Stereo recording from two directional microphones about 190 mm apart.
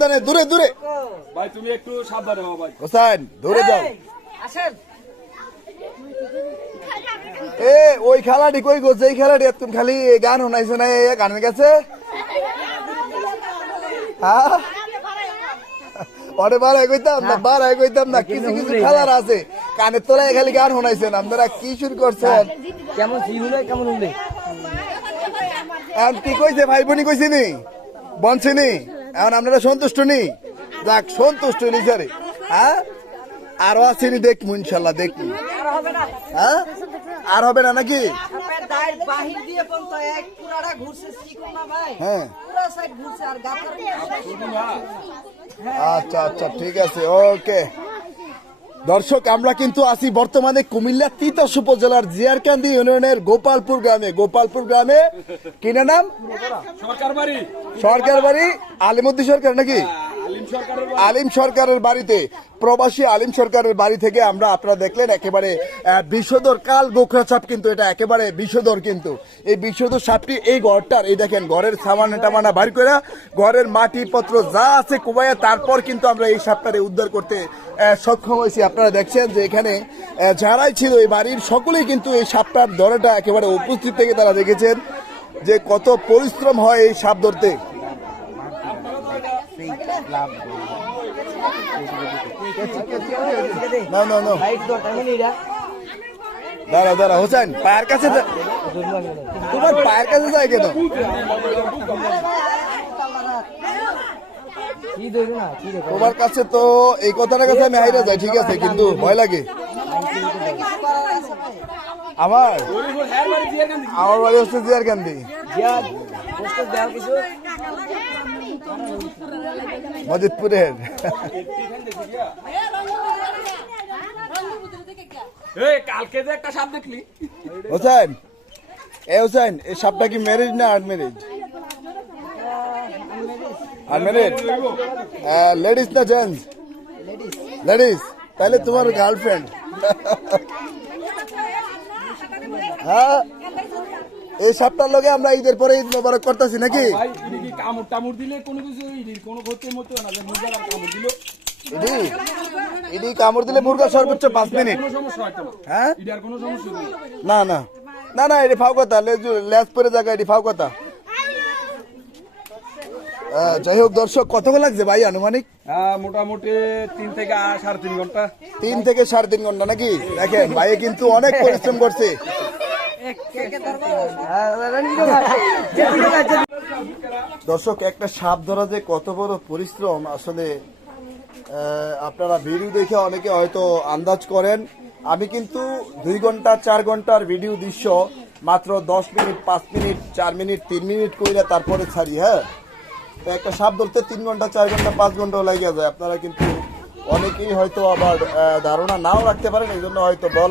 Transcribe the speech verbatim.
দূরে দূরে ভাই, তুমি একটু সাবধানে হও ভাই। হোসেন দূরে যাও। আসেন। এ ওই খেলাটি কই গো? যেই খেলাটি তুমি খালি গান শোনাইছো না, এই গান গেছে। হ্যাঁ ওরে বাড়াই কইতাম না, বাড়াই কইতাম না, কিছু কিছু খেলার আছে কানের তলায় খালি গান শোনাইছেন। আপনারা কি শুরু করছেন? কেমন কেমন হলে এখন কি কইছে? ভাই বোনই কইছে নি, বলছিনি। এখন আপনারা সন্তুষ্ট নি? যাক সন্তুষ্ট নি স্যার। হ্যাঁ আরো আসেনি, দেখবো ইনশাল্লাহ, দেখবো। হ্যাঁ আর হবে না নাকি? আচ্ছা আচ্ছা ঠিক আছে, ওকে। দর্শক আমরা কিন্তু আছি বর্তমানে কুমিল্লা তিতাস উপজেলার জিয়ারকান্দি ইউনিয়নের গোপালপুর গ্রামে। গোপালপুর গ্রামে কিনা নাম? সরকার বাড়ি। সরকার বাড়ি আলিমউদ্দিন সরকার নাকি? আলিম সরকারের বাড়িতে, প্রবাসী আলিম সরকারের বাড়ি থেকে আমরা, আপনারা দেখলেন একেবারে বিষধর কাল গোখরা সাপ, কিন্তু এটা একেবারে বিষধর। কিন্তু এই বিষধর সাপটি এই ঘরটার, এই দেখেন ঘরের সামানা টামানা বাড়ি করে, ঘরের মাটিপত্র যা আছে কুবাইয়া, তারপর কিন্তু আমরা এই সাপটারে উদ্ধার করতে সক্ষম হয়েছি। আপনারা দেখছেন যে এখানে যারাই ছিল এই বাড়ির সকলেই কিন্তু এই সাপটার ধরাটা একেবারে উপস্থিত থেকে তারা দেখেছেন যে কত পরিশ্রম হয় এই সাপ ধরতে। দাঁড়া দাঁড়া হোসেন, পায়ের কাছে, তোমার পায়ের কাছে যায় কেন? তোমার কাছে তো এই কথাটার কাছে আমি হাইরা যাই, ঠিক আছে, কিন্তু ভয় লাগে। আমার আমার বাড়ি হচ্ছে জিয়ারকান্দি। মজিদপুরের। কালকে যে একটা সাপ দেখলি হোসেন, এ হোসেন এই সাপটা কি ম্যারেজ না আনম্যারেজ? আনম্যারেড। লেডিস না জেন্টস? লেডিস। তাহলে তোমার গার্লফ্রেন্ড? হ্যাঁ এই সাপটার লগে আমরা ঈদের পরে ঈদ মোবারক করতেছি নাকি? কামড় টামড় দিলে কোনো কিছু কোনো ক্ষতি মতো না, মুরগার কামড় দিল, ইডি ইডি কামড় দিলে মুরগা সর্বোচ্চ পাঁচ মিনিট। হ্যাঁ না না না না, এটি ফাও কথা, লেজ পরে জায়গা, এটি ফাও কথা। যাই হোক দর্শক, কতক্ষণ লাগছে ভাই আনুমানিক? মোটামুটি তিন থেকে সাড়ে তিন ঘন্টা। তিন থেকে সাড়ে তিন ঘন্টা নাকি? দেখেন ভাই কিন্তু অনেক পরিশ্রম করছে। দর্শক একটা সাপ ধরা যে কত বড় পরিশ্রম, আসলে আপনারা ভিডিও দেখে অনেকে হয়তো আন্দাজ করেন। আমি কিন্তু দুই ঘন্টা চার ঘন্টার ভিডিও দৃশ্য মাত্র দশ মিনিট, পাঁচ মিনিট, চার মিনিট, তিন মিনিট কইরা তারপরে ছাড়ি। হ্যাঁ একটা সাপ ধরতে তিন ঘন্টা চার ঘন্টা পাঁচ ঘন্টাও লাগিয়ে যায়। আপনারা কিন্তু অনেকেই হয়তো আবার ধারণা নাও রাখতে পারেন, এই জন্য হয়তো বল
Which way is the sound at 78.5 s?
45° left (ahead or behind).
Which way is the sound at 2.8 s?
30° left (ahead or behind).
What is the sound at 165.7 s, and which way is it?
A man's voice, 15° left (ahead or behind).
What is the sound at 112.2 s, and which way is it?
Speech, 35° left (ahead or behind).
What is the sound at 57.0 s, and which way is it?
A man's voice, 25° left (ahead or behind).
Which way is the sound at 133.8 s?
35° left (ahead or behind).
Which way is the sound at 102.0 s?
25° left (ahead or behind).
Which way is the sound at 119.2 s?
25° left (ahead or behind).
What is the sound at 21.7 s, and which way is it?
A man's voice, 25° left (ahead or behind).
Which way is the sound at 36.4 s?
20° left (ahead or behind).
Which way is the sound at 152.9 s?
20° left (ahead or behind).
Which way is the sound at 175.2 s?
10° left (ahead or behind).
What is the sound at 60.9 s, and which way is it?
A man's voice, 25° left (ahead or behind).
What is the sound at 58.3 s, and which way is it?
Speech, 55° left (ahead or behind).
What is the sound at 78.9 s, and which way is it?
Speech, 30° left (ahead or behind).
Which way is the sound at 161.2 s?
40° left (ahead or behind).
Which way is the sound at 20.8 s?
50° left (ahead or behind).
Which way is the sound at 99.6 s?
25° left (ahead or behind).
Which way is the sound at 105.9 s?
25° left (ahead or behind).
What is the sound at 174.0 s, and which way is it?
A man's voice, 10° left (ahead or behind).